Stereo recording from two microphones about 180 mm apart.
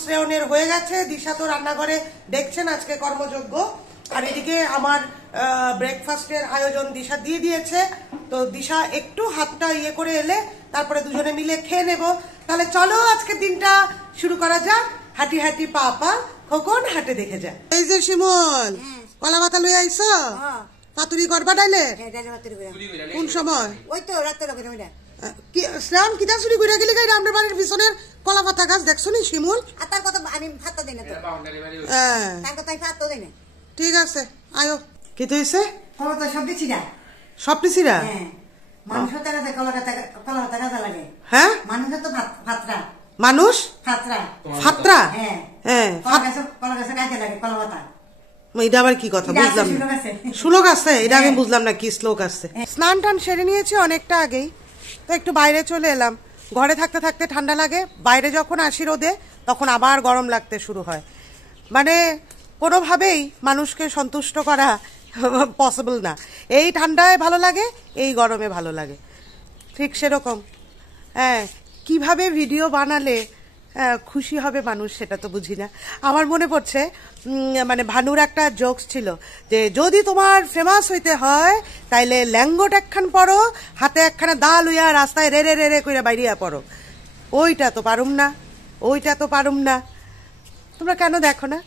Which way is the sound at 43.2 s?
Centre (ahead or behind).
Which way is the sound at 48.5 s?
Centre (ahead or behind).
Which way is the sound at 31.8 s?
20° right (ahead or behind).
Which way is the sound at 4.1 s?
10° left (ahead or behind).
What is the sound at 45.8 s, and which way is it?
A woman's voice, centre (ahead or behind).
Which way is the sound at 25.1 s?
20° right (ahead or behind).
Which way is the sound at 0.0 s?
Centre (ahead or behind).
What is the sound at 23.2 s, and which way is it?
A woman's voice, 20° right (ahead or behind).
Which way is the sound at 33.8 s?
20° right (ahead or behind).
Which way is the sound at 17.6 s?
15° right (ahead or behind).